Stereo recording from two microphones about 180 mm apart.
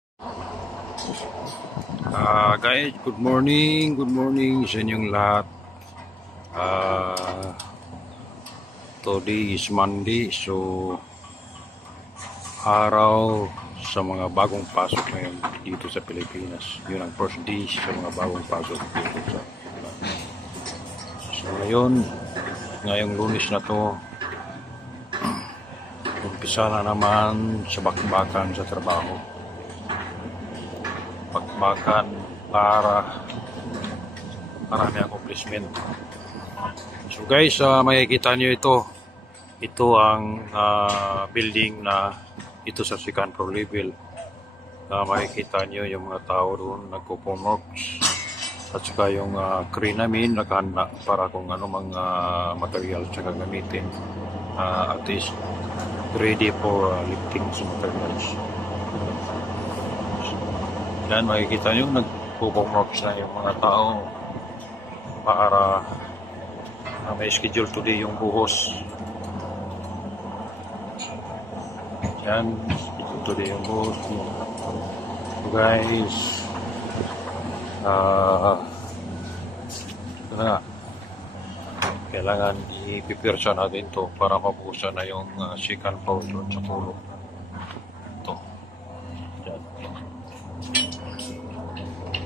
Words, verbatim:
Uh, guys, good morning, good morning sa inyong lahat. Uh, today is Monday, so araw sa mga bagong pasok ngayon dito sa Pilipinas. Yun ang first day sa mga bagong pasok dito sa Pilipinas. So ngayon, ngayong Lunes na to, umpisa na naman sa bakbakan sa trabaho. Bakbakan para marami accomplishment. So guys, uh, makikita nyo ito. Ito ang uh, building na ito sa second floor level. Uh, makikita nyo yung mga tao doon nagpo-works. At saka yung uh, crane namin nakahanda para kung ano mga uh, material saka gamitin. Uh, at least ready for uh, lifting sa materials. Yan, makikita nyo, nagpo-works na yung mga tao para uh, may schedule today yung buhos. Yan, schedule today yung buhos. So guys, uh, ito na, kailangan i-prepare siya natin to para mabuhusan na yung uh, second floor doon sa pulo. Ito. Yan.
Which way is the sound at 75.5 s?
15° left (ahead or behind).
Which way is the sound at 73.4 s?
25° left (ahead or behind).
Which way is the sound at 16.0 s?
5° left (ahead or behind).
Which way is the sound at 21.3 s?
10° left (ahead or behind).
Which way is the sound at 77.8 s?
20° left (ahead or behind).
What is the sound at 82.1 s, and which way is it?
Speech, 15° left (ahead or behind).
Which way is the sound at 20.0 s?
65° left (ahead or behind).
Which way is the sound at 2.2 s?
Centre (ahead or behind).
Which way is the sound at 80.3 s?
20° left (ahead or behind).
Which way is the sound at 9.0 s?
Centre (ahead or behind).